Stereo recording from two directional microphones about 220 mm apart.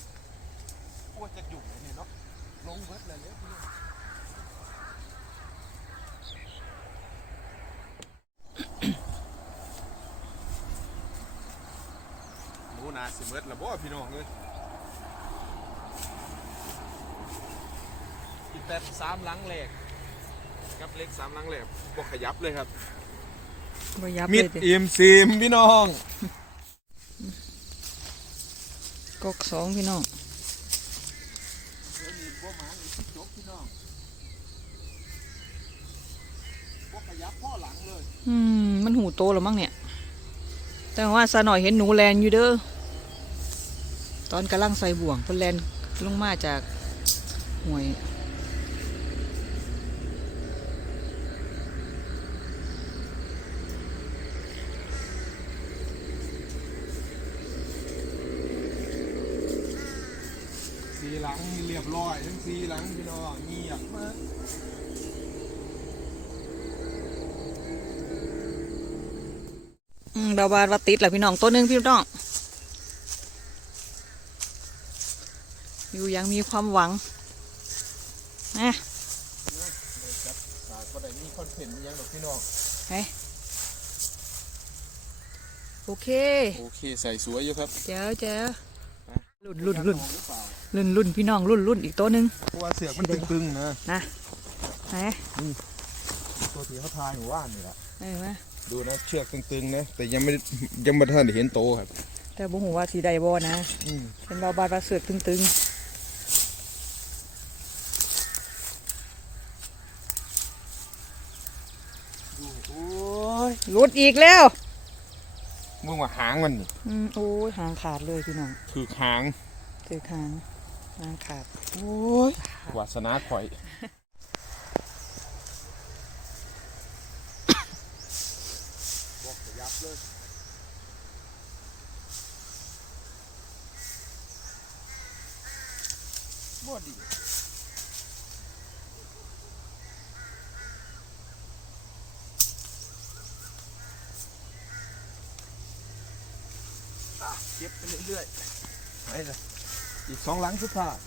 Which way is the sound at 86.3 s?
Centre (ahead or behind).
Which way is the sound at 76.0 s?
Centre (ahead or behind).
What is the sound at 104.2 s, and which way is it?
Speech, 15° right (ahead or behind).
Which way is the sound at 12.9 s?
Centre (ahead or behind).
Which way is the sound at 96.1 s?
15° left (ahead or behind).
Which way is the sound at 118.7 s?
25° left (ahead or behind).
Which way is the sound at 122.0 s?
25° left (ahead or behind).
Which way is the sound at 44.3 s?
10° right (ahead or behind).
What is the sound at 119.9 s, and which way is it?
Speech, centre (ahead or behind).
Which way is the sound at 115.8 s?
10° left (ahead or behind).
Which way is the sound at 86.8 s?
15° right (ahead or behind).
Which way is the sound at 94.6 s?
5° right (ahead or behind).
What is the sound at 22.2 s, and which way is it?
Speech, 5° right (ahead or behind).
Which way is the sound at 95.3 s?
15° right (ahead or behind).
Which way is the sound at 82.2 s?
10° right (ahead or behind).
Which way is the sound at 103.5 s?
45° left (ahead or behind).